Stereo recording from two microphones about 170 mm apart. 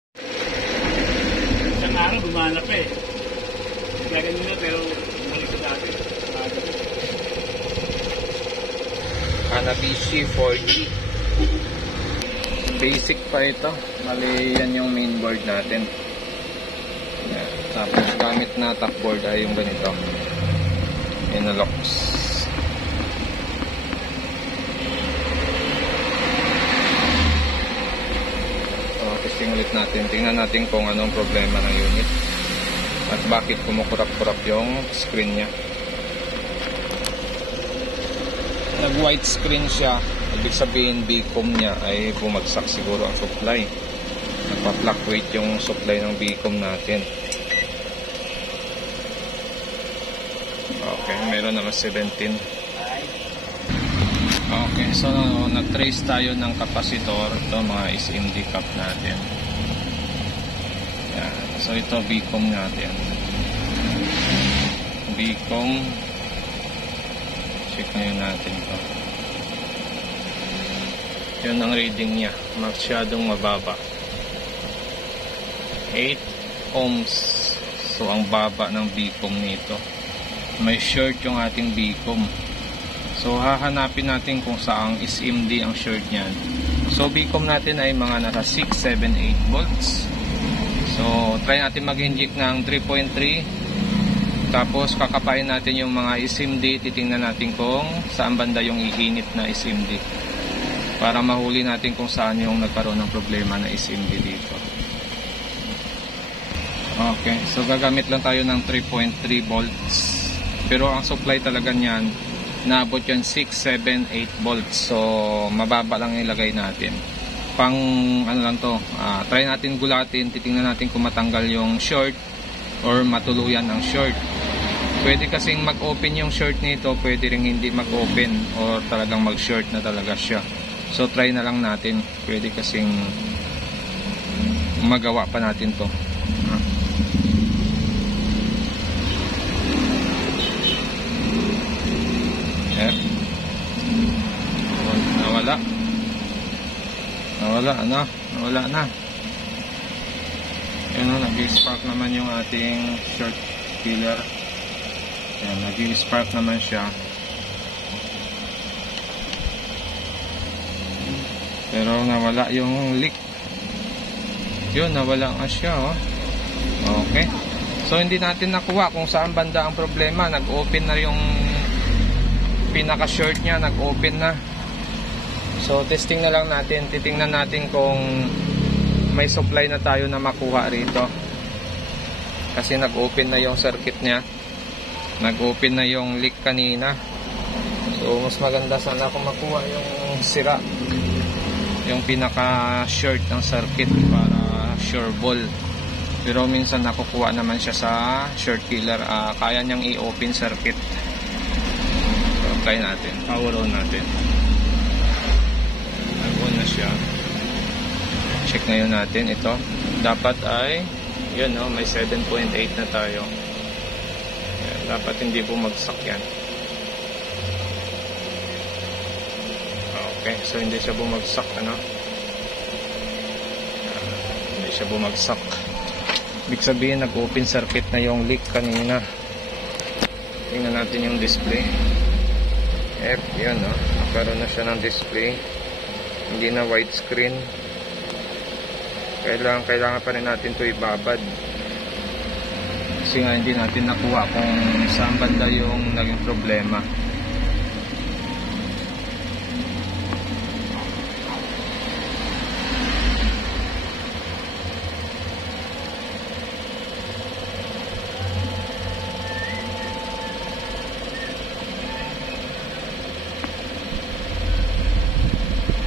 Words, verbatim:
Isang araw, gumana pa eh. Gaganyan na pero bumalik ko dati. Hanabishi four G. Basic pa ito. Mali yan yung mainboard natin. Yan. Tapos gamit na tapboard ay yung ganito. Inlocks. So, testing ulit natin. Tingnan natin kung anong problema ng unit. At bakit kumukurap-kurap yung screen niya. Nag white screen siya. Ibig sabihin Beacom niya ay bumagsak siguro ang supply. Nagpa-fluctuate yung supply ng Beacom natin. Okay, meron naman seventeen. Okay, so nag-trace tayo ng kapasitor. Ito mga S M D cap natin. Yan. So ito Beacom natin. Beacom. Check ngayon natin ito. Yun ang reading niya. Masyadong mababa. eight ohms. So ang baba ng Beacom nito. May short yung ating Beacom. So hahanapin natin kung saang S M D ang short niyan. So Beacom natin ay mga nasa six, seven, eight volts. So try natin mag-inject ng three point three. Tapos kakapain natin yung mga S M D. Titingnan natin kung saan banda yung iinit na S M D. Para mahuli natin kung saan yung nagkaroon ng problema na S M D dito. Okay, so gagamit lang tayo ng three point three volts. Pero ang supply talaga niyan, naabot yan six, seven, eight volts. So mababa lang ilagay natin. Pang ano lang to, uh, try natin gulatin, titingnan natin kung matanggal yung short or matuluyan ang short. Pwede kasing mag-open yung short nito, pwede ring hindi mag-open or talagang mag-short na talaga siya. So try na lang natin, pwede kasing magawa pa natin to. F. Nawala. Nawala, ano? Nawala na. Yan o, nag-spark naman yung ating short killer. Yan, nag-spark naman siya. Pero nawala yung leak. Yun, nawala nga siya, oh. Okay. So, hindi natin nakuha kung saan banda ang problema. Nag-open na yung pinaka-short niya, nag-open na. So, testing na lang natin. Titingnan natin kung may supply na tayo na makuha rito. Kasi nag-open na yung circuit niya. Nag-open na yung leak kanina. So, mas maganda sana kung makuha yung sira. Yung pinaka-short ng circuit para sure ball. Pero minsan nakukuha naman siya sa short killer. Uh, kaya niyang i-open circuit. Try natin, power on natin. Nag-on na siya. Check ngayon natin ito. Dapat ay yun, no, may seven point eight na tayo. Yan, dapat hindi bumagsak yan. Okay, so hindi siya bumagsak, ano? Yan, hindi siya bumagsak. Ibig sabihin nag-open circuit na yung leak kanina. Tingnan natin yung display. F, yun, no? Nagkaroon na siya ng display. Hindi na widescreen. Kailangan, kailangan pa rin natin ito ibabad. Kasi nga hindi natin nakuha kung saan banda yung naging problema.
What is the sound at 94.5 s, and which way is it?
Speech, centre (ahead or behind).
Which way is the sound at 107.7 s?
10° left (ahead or behind).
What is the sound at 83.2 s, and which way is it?
Speech, centre (ahead or behind).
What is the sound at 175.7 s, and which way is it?
Speech, 30° right (ahead or behind).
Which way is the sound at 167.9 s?
5° left (ahead or behind).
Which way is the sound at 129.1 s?
Centre (ahead or behind).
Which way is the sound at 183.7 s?
Centre (ahead or behind).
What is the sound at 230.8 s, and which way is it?
Speech, centre (ahead or behind).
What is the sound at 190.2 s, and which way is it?
A man's voice, 20° right (ahead or behind).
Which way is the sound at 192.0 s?
5° left (ahead or behind).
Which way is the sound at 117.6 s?
Centre (ahead or behind).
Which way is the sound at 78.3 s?
Centre (ahead or behind).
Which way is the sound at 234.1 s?
10° left (ahead or behind).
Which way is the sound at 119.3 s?
5° left (ahead or behind).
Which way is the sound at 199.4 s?
Centre (ahead or behind).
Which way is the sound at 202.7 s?
Centre (ahead or behind).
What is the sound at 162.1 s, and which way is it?
Speech, centre (ahead or behind).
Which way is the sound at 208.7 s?
5° left (ahead or behind).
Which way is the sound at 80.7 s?
Centre (ahead or behind).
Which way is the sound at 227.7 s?
15° right (ahead or behind).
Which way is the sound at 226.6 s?
10° left (ahead or behind).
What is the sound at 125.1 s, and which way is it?
Speech, centre (ahead or behind).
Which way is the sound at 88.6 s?
10° right (ahead or behind).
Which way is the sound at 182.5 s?
10° right (ahead or behind).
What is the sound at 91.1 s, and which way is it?
Speech, 5° left (ahead or behind).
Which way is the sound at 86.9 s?
15° right (ahead or behind).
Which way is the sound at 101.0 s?
Centre (ahead or behind).